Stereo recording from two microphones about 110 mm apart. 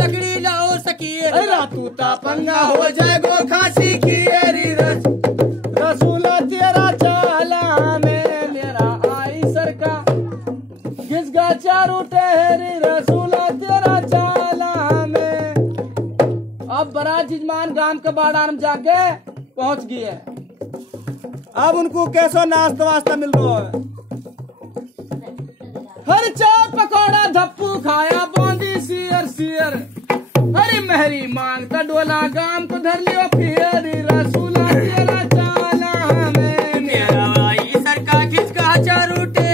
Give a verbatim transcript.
तगड़ी लाओ सकिए तूता पंगा हो जाए गो खांसी की एरी रस रसूला तेरा चाला में मेरा आई सरका घिसगा चारू टहरी रसूला तेरा चाला में। अब बरात जिजमान गांव के बाड़ान में जाके पहुंच गई है। अब उनको कैसो नाश्ता वास्ता मिल रहा है। हर चाट पकौड़ा धप्पू खाया बूंदी सियर सियर हरी महरी मांगता डोला गाम को धर लियो फिर रसूला तेरा चाला में मेरा आई सरका खिसका चारू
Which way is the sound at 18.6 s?
50° right (ahead or behind).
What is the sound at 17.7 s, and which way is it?
Speech, 55° right (ahead or behind).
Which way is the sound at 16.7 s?
50° right (ahead or behind).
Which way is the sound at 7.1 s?
50° right (ahead or behind).